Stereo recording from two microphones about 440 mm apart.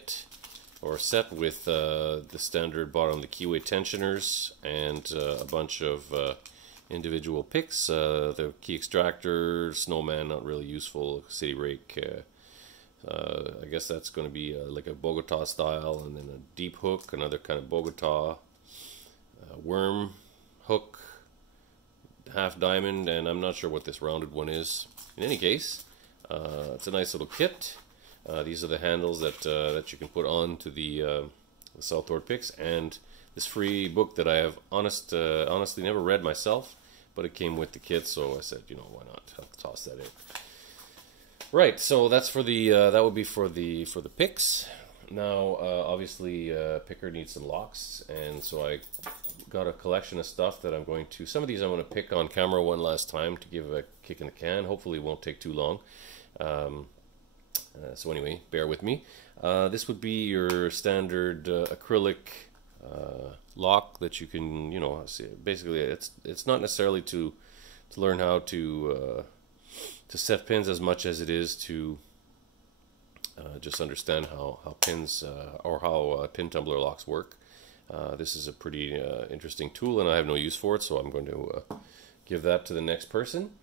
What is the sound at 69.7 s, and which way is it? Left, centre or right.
Speech, centre.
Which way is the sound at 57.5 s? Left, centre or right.
Centre.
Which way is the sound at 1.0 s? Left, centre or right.
Centre.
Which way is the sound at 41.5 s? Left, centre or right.
Centre.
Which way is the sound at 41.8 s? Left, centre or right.
Centre.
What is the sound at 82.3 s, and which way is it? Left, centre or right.
Speech, centre.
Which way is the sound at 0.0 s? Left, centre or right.
Centre.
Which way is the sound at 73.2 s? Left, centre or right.
Centre.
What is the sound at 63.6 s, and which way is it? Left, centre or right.
Speech, centre.